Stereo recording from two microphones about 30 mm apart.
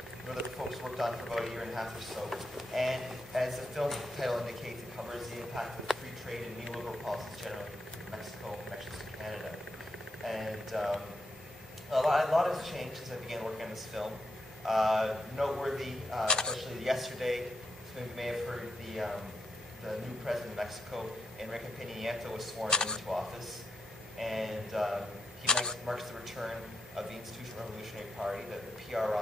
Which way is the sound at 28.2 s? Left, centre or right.
Centre.